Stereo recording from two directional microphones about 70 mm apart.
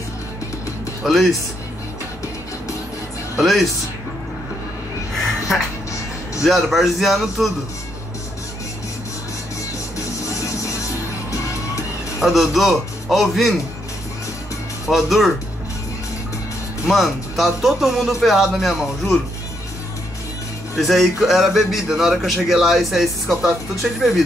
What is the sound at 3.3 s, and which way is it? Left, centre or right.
Speech, centre.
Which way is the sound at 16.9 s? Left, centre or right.
Centre.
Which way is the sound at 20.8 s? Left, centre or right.
Centre.